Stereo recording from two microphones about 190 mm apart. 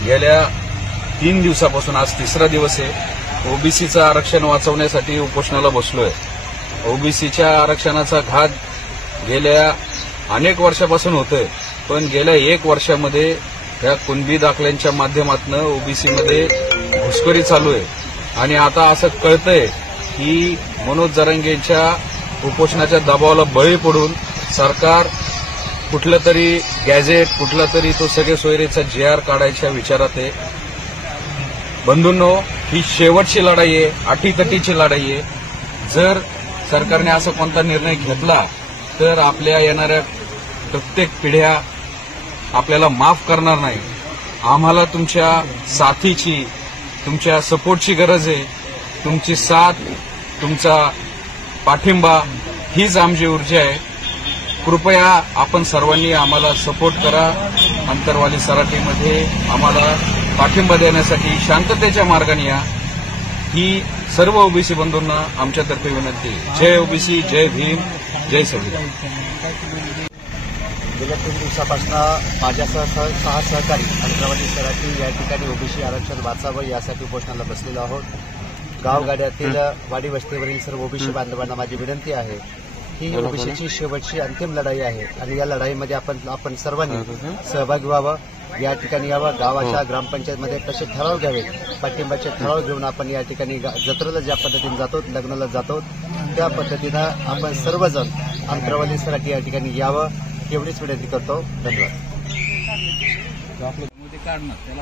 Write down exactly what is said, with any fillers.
गेल्या तीन दिवसापासून आज तिसरा दिवस आहे ओबीसीचं आरक्षण वाचवण्यासाठी उपोषणाला बसलोय। ओबीसीच्या आरक्षणाचा घात गेल्या अनेक वर्षापासून होतोय, पण गेल्या एक वर्षामध्ये या कुणबी दाखल्यांच्या माध्यमातून ओबीसीमध्ये घुसखोरी चालू आहे आणि आता असं कळतंय की मनोज जरांगेंच्या उपोषणाच्या दबावाला बळी पडून सरकार कुठलं तरी गॅझेट कुठला तरी तो सगळे सोयरेचा जे आर काढायच्या विचारात आहे। बंधूंनो, ही शेवटची लढाई आहे, अटीतटीची लढाई आहे। जर सरकारने असा कोणता निर्णय घेतला तर आपल्या येणाऱ्या प्रत्येक पिढ्या आपल्याला माफ करणार नाही। आम्हाला तुमच्या साथीची तुमच्या सपोर्टची गरज आहे। तुमची साथ तुमचा पाठिंबा हीच आमची ऊर्जा आहे। कृपया आपण सर्वांनी आम्हाला सपोर्ट करा। अंतरवाली सराटीमध्ये आम्हाला पाठिंबा देण्यासाठी शांततेच्या मार्गाने या, ही सर्व ओबीसी बंधूंना आमच्यातर्फे विनंती। जय ओबीसी, जय भीम, जय संविधान। गेल्या तीन दिवसापासून माझ्यासह सहा सहकारी अंतरवाली सराटी या ठिकाणी ओबीसी आरक्षण वाचावं यासाठी उपोषणाला बसलेलो आहोत। गावगाड्यातील वाडी वस्तीवरील सर्व ओबीसी बांधवांना माझी विनंती आहे, ही ओबीसीची शेवटची अंतिम लढाई आहे आणि या लढाईमध्ये आपण आपण सर्वांनी सहभागी व्हावं, या ठिकाणी यावं। गावाच्या ग्रामपंचायतमध्ये कसे ठराव घ्यावेत, पाठिंबाचे ठराव घेऊन आपण या ठिकाणी जत्रेला ज्या पद्धतीने जातो, लग्नाला जातो, त्या पद्धतीनं आपण सर्वजण अंतरवाली सराटी या ठिकाणी यावं एवढीच विनंती करतो। धन्यवाद।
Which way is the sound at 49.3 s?
Centre (ahead or behind).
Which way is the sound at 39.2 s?
35° right (ahead or behind).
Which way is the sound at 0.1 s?
Centre (ahead or behind).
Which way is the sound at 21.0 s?
Centre (ahead or behind).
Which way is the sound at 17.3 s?
Centre (ahead or behind).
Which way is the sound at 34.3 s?
Centre (ahead or behind).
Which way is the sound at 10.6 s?
Centre (ahead or behind).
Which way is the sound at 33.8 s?
35° right (ahead or behind).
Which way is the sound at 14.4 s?
Centre (ahead or behind).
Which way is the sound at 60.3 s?
Centre (ahead or behind).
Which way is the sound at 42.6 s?
Centre (ahead or behind).